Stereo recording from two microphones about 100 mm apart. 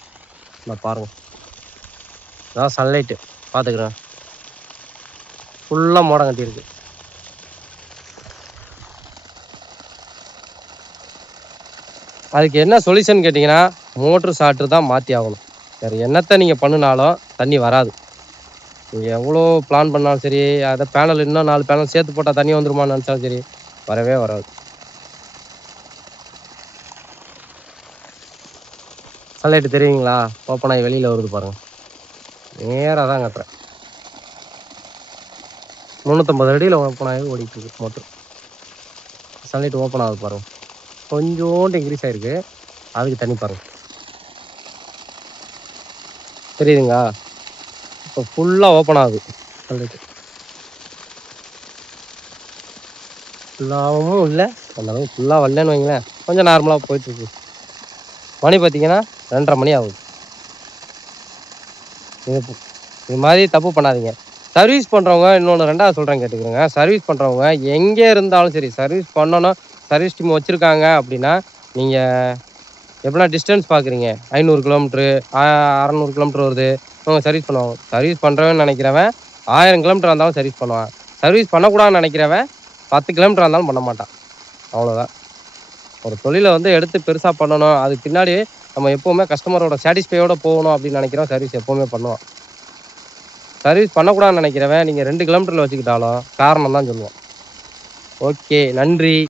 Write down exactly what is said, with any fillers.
நான் பாருங்க, இதான் சன்லைட்டு பார்த்துக்குறேன். ஃபுல்லாக மோடம் கட்டியிருக்கு. அதுக்கு என்ன சொல்யூஷன் கேட்டிங்கன்னா, மோட்ரு சாட்ரு தான் மாற்றி ஆகணும். வேறு என்னத்தை நீங்கள் பண்ணினாலும் தண்ணி வராது. நீங்கள் எவ்வளோ பிளான் பண்ணாலும் சரி, அதை பேனல் இன்னும் நாலு பேனல் சேர்த்து போட்டால் தண்ணி வந்துருமான்னு நினச்சாலும் சரி, வரவே வராது. சன்லைட்டு தெரியுங்களா? ஓப்பன் ஆகி வெளியில் வருது பாருங்கள். நேராக தான் கட்டுறேன். முந்நூற்றம்பது அடியில் ஓப்பன் ஆகி ஓடிட்டு இருக்கு மோட்ரு. சன்லைட் ஓப்பன் ஆகுது பாருங்கள். கொஞ்சோண்டு இன்க்ரீஸ் ஆகிருக்கு, அதுக்கு தண்ணி பாருங்கள். தெரியுதுங்களா? இப்போ ஃபுல்லாக ஓப்பன் ஆகுது சன்லைட்டு. ஃபுல்லாகவும் இல்லை, அந்தளவு ஃபுல்லாக வரலன்னு வைங்களேன். கொஞ்சம் நார்மலாக போயிட்டுருக்கு. மணி பார்த்தீங்கன்னா ரெண்டரை மணி ஆகுது. இது இது மாதிரி தப்பு பண்ணாதீங்க. சர்வீஸ் பண்ணுறவங்க இன்னொன்று ரெண்டாவது சொல்கிறேன் கேட்டுக்கிறேங்க. சர்வீஸ் பண்ணுறவங்க எங்கே இருந்தாலும் சரி, சர்வீஸ் பண்ணணும், சர்வீஸ் டீம் வச்சுருக்காங்க அப்படின்னா, நீங்கள் எப்படின்னா டிஸ்டன்ஸ் பார்க்குறீங்க. ஐநூறு கிலோமீட்ரு அறநூறு கிலோமீட்ரு வருது, அவங்க சர்வீஸ் பண்ணுவாங்க. சர்வீஸ் பண்ணுறவன்னு நினைக்கிறவன் ஆயிரம் கிலோமீட்டர் இருந்தாலும் சர்வீஸ் பண்ணுவான். சர்வீஸ் பண்ணக்கூடாதுன்னு நினைக்கிறவன் பத்து கிலோமீட்டர் இருந்தாலும் பண்ண மாட்டான். அவ்வளோதான். ஒரு தொழிலை வந்து எடுத்து பெருசாக பண்ணணும், அதுக்கு பின்னாடி நம்ம எப்போவுமே கஸ்டமரோட சாட்டிஸ்ஃபையோடு போகணும் அப்படின்னு நினைக்கிறோம். சர்வீஸ் எப்போவுமே பண்ணுவோம். சர்வீஸ் பண்ணக்கூடாதுன்னு நினைக்கிறவன் நீங்கள் ரெண்டு கிலோமீட்டரில் வச்சுக்கிட்டாலும் காரணம் தான் சொல்லுவோம். ஓகே, நன்றி.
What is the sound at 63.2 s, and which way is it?
Speech, centre (ahead or behind).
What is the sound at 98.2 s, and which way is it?
Speech, centre (ahead or behind).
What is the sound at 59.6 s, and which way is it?
Speech, centre (ahead or behind).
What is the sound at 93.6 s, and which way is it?
Speech, 5° right (ahead or behind).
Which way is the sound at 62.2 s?
40° right (ahead or behind).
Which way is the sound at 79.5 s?
Centre (ahead or behind).